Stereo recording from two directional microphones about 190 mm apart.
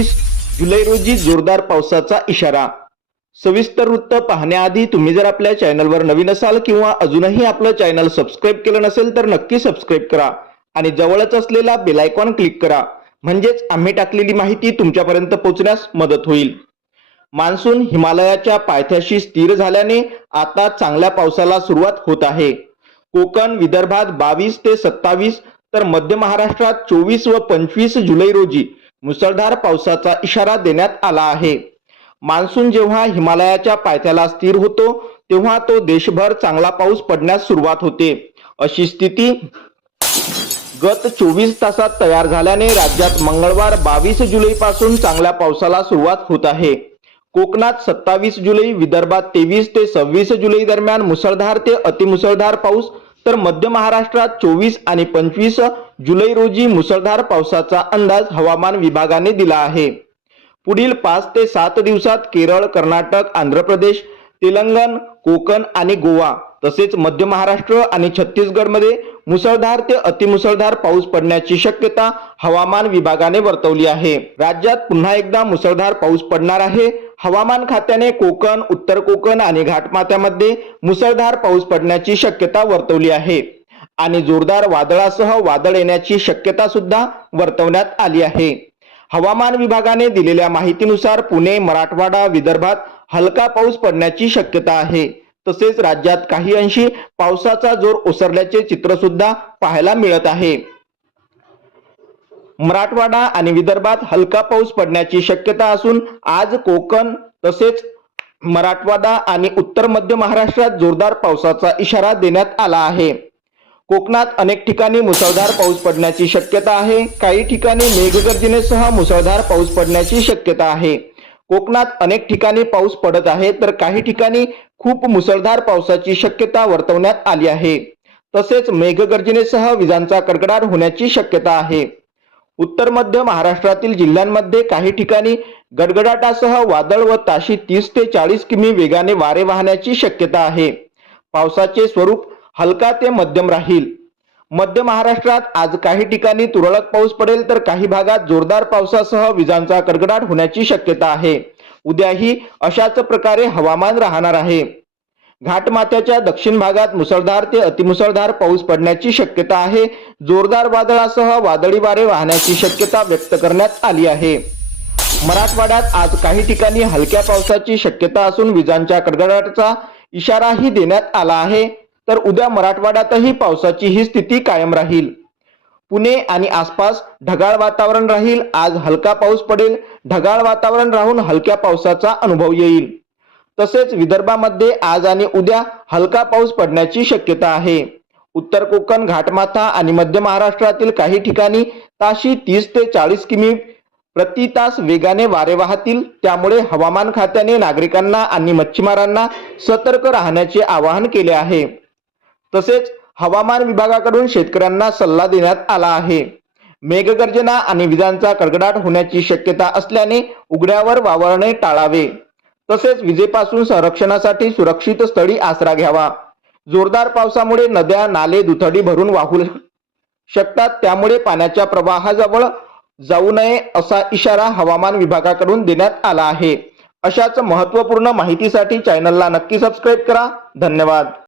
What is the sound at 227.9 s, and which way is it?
A man's voice, 5° right (ahead or behind).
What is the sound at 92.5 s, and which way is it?
Speech, 40° right (ahead or behind).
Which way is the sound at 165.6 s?
30° right (ahead or behind).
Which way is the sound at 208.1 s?
25° right (ahead or behind).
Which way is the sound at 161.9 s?
30° right (ahead or behind).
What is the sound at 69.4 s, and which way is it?
A man's voice, 35° right (ahead or behind).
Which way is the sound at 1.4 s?
40° right (ahead or behind).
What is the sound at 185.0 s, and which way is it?
A man's voice, 30° right (ahead or behind).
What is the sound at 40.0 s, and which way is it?
Shatter, centre (ahead or behind).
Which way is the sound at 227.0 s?
25° right (ahead or behind).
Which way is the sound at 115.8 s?
30° right (ahead or behind).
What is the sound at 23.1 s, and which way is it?
A man's voice, 40° right (ahead or behind).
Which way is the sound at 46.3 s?
30° right (ahead or behind).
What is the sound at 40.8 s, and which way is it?
Speech, 25° right (ahead or behind).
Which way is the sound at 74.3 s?
40° right (ahead or behind).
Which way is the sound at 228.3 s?
20° right (ahead or behind).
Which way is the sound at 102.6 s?
30° right (ahead or behind).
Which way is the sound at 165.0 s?
Centre (ahead or behind).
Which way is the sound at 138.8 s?
35° right (ahead or behind).